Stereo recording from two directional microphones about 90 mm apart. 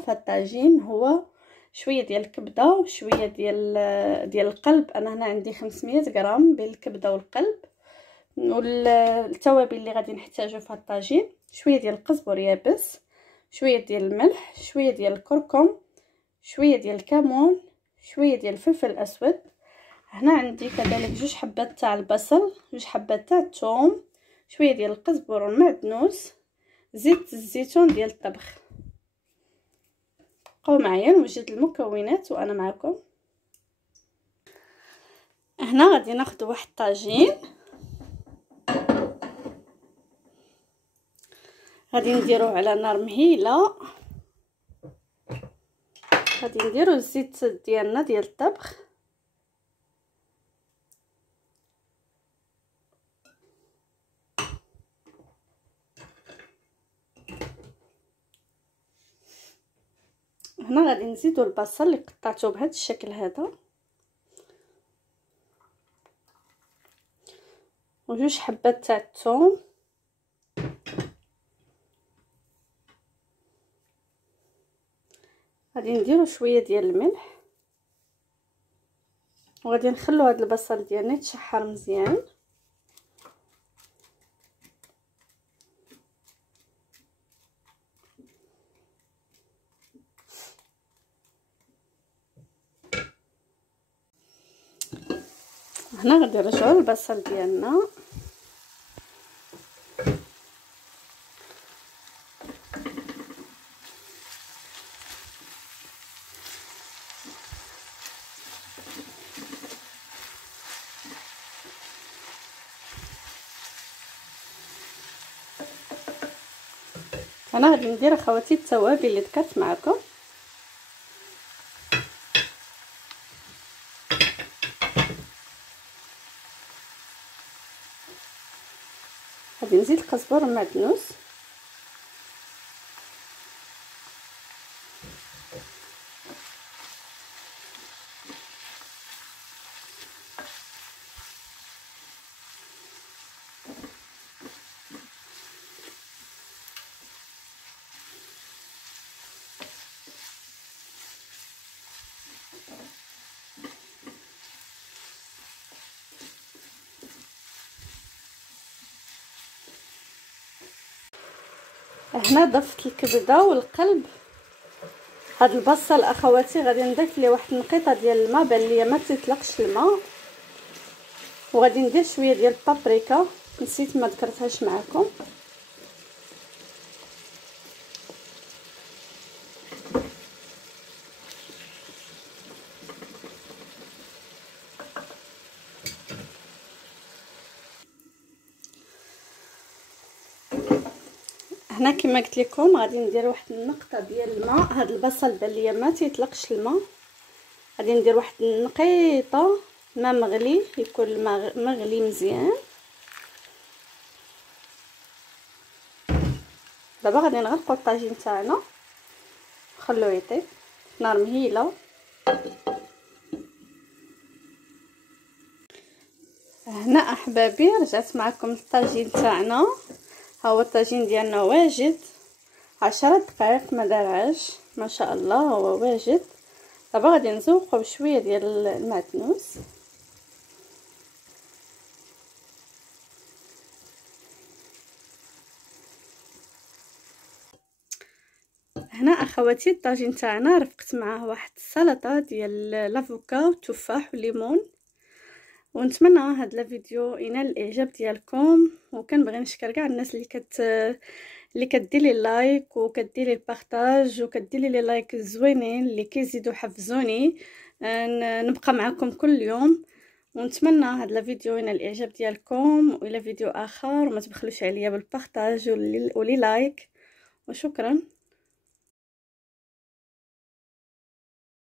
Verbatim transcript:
في الطاجين هو شويه ديال الكبده وشويه ديال ديال القلب. انا هنا عندي خمسمية غرام بالكبده والقلب. والتوابل اللي غادي نحتاجو في الطاجين شويه ديال القزبر يابس، شويه ديال الملح، شويه ديال الكركم، شويه ديال الكمون، شويه ديال الفلفل الاسود. هنا عندي كذلك جوج حبات تاع البصل، جوج حبات تاع الثوم، شويه ديال القزبر والمعدنوس، زيت الزيتون ديال الطبخ. بقاو معايا نوجد المكونات وانا معكم. هنا غادي ناخذ واحد الطاجين، غادي نديروه على نار مهيله، غادي نديرو الزيت ديالنا ديال الطبخ، هنا غادي نزيدو البصل اللي قطعته بهذا الشكل هذا، وجوج حبات تاع الثوم، غادي نديرو شويه ديال الملح، وغادي نخلو هذا البصل ديالنا يتشحر مزيان. هنا غادي نرجعو البصل ديالنا، انا غادي ندير اخواتي التوابل اللي ذكرت معكم. غادي نزيد القزبر والمعدنوس، هنا ضفت الكبده والقلب. هذا البصل اخواتي غادي نضيف ليه واحد النقيطه ديال الماء بان ليا ما تيطلقش الماء، وغادي ندير شويه ديال البابريكا نسيت ما ذكرتهاش معكم. هنا كما قلت لكم غادي ندير واحد النقطه ديال الماء. هذا البصل بان ليا ما تيطلقش الماء، غادي ندير واحد النقيطه ماء مغلي، يكون الماء مغلي مزيان. دابا غادي نغلقوا الطاجين تاعنا نخلوه يطيب في نار مهيله. هنا احبابي رجعت معكم الطاجين تاعنا. ها هو الطاجين ديالنا واجد، عشرة دقائق ما دارعش ما شاء الله، هو واجد. دابا غادي نزوقو بشويه ديال المعدنوس. هنا اخواتي الطاجين تاعنا رفقت معاه واحد السلطه ديال لافوكا والتفاح والليمون. ونتمنى هذا الفيديو ينال الاعجاب ديالكم، وكنبغي نشكر كاع الناس اللي كت اللي كدير لي لايك وكدير لي البارطاج وكدير لي لايك زوينين اللي كيزيدوا حفزوني نبقى معكم كل يوم. ونتمنى هذا الفيديو ينال الاعجاب ديالكم، والى فيديو اخر وما تبخلوش عليا بالبارطاج ولي لايك، وشكرا.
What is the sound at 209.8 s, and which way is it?
Speech, 10° left (ahead or behind).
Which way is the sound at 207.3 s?
5° left (ahead or behind).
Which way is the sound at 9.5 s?
15° left (ahead or behind).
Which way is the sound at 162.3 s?
30° right (ahead or behind).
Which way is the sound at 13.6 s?
60° left (ahead or behind).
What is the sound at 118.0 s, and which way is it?
Speech, 25° right (ahead or behind).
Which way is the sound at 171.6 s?
30° right (ahead or behind).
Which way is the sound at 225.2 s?
5° right (ahead or behind).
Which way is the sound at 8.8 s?
30° left (ahead or behind).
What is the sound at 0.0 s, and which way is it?
Speech, 40° left (ahead or behind).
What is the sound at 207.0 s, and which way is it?
Speech, 10° right (ahead or behind).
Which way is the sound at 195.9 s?
Centre (ahead or behind).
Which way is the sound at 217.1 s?
25° left (ahead or behind).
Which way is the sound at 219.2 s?
10° left (ahead or behind).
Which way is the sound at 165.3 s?
25° right (ahead or behind).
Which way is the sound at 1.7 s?
15° left (ahead or behind).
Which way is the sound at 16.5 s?
55° left (ahead or behind).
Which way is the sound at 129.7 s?
30° right (ahead or behind).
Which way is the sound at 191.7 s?
15° left (ahead or behind).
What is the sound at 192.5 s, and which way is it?
Speech, 5° right (ahead or behind).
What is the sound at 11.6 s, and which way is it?
Speech, 25° left (ahead or behind).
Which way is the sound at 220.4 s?
30° left (ahead or behind).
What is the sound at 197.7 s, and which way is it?
Speech, 5° right (ahead or behind).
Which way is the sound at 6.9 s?
25° left (ahead or behind).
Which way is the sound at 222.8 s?
40° right (ahead or behind).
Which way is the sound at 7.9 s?
50° left (ahead or behind).